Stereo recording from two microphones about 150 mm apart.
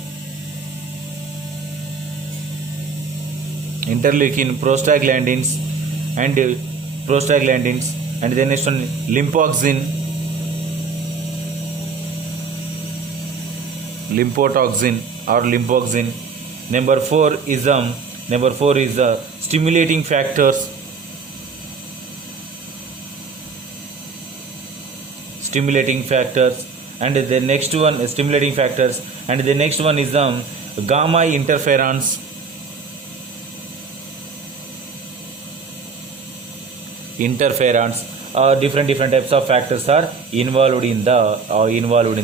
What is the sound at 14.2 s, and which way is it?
Speech, 75° right (ahead or behind).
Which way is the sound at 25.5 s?
50° right (ahead or behind).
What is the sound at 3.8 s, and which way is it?
A man's voice, 65° right (ahead or behind).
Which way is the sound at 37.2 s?
55° right (ahead or behind).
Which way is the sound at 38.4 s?
45° right (ahead or behind).